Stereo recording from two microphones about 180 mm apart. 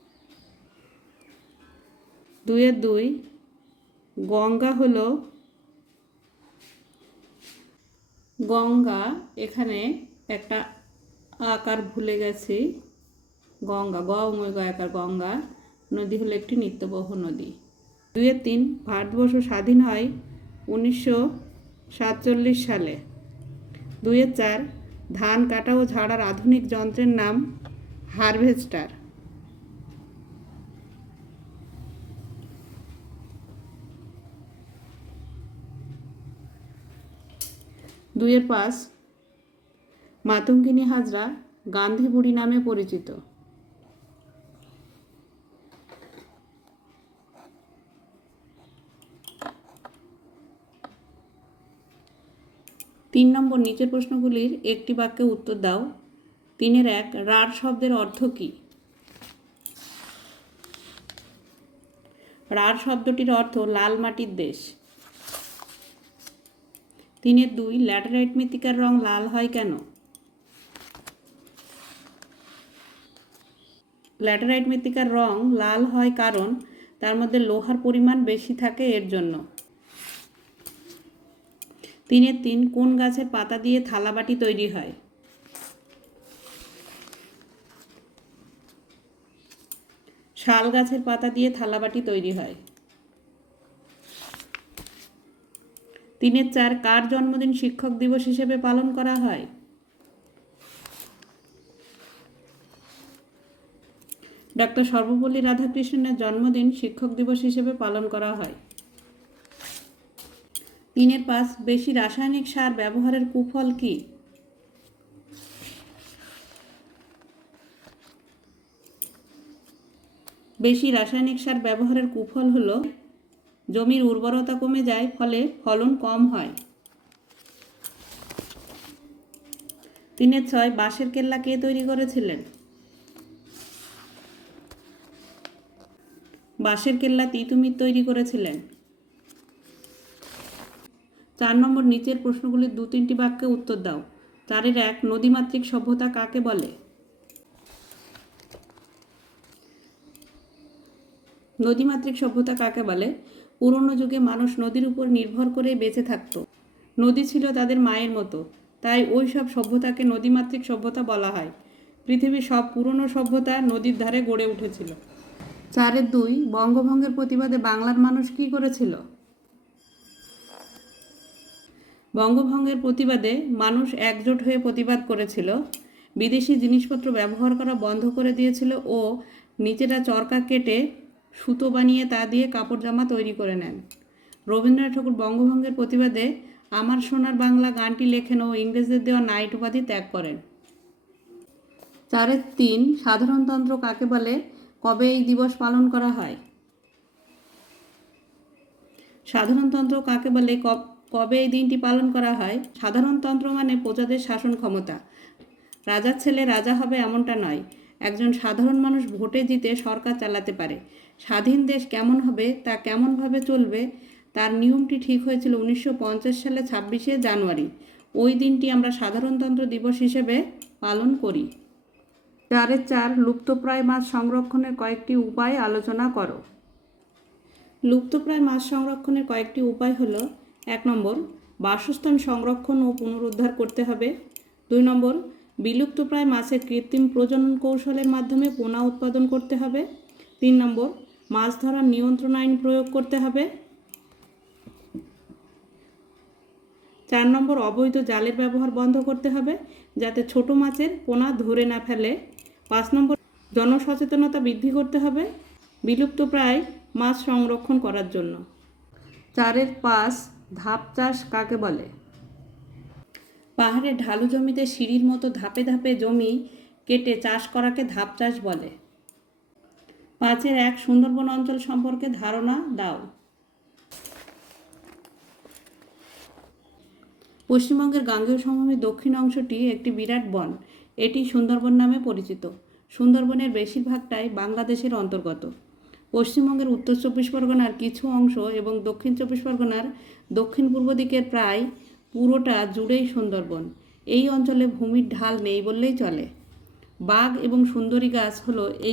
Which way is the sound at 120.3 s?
30° right (ahead or behind).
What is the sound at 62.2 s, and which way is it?
A woman's voice, 35° right (ahead or behind).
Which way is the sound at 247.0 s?
35° right (ahead or behind).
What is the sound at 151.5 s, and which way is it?
A woman's voice, 30° right (ahead or behind).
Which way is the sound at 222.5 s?
15° right (ahead or behind).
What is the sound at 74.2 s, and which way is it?
Speech, 40° right (ahead or behind).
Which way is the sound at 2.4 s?
40° right (ahead or behind).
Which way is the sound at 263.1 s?
40° right (ahead or behind).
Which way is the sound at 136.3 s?
35° right (ahead or behind).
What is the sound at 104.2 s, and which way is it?
Speech, 30° right (ahead or behind).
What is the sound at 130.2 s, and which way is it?
Speech, 40° right (ahead or behind).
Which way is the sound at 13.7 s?
35° right (ahead or behind).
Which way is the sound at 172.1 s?
30° right (ahead or behind).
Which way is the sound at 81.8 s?
40° right (ahead or behind).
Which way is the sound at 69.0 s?
35° right (ahead or behind).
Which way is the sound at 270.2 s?
35° right (ahead or behind).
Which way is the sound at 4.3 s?
40° right (ahead or behind).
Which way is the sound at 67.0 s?
35° right (ahead or behind).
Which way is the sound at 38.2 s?
30° right (ahead or behind).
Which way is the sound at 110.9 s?
40° right (ahead or behind).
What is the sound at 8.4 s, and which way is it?
Speech, 35° right (ahead or behind).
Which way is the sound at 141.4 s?
30° right (ahead or behind).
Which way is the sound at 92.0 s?
30° right (ahead or behind).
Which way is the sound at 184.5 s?
40° right (ahead or behind).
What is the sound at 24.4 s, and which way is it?
A woman's voice, 40° right (ahead or behind).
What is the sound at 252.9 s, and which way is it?
A woman's voice, 40° right (ahead or behind).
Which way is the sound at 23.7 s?
35° right (ahead or behind).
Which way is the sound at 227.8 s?
35° right (ahead or behind).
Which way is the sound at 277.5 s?
25° right (ahead or behind).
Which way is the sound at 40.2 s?
35° right (ahead or behind).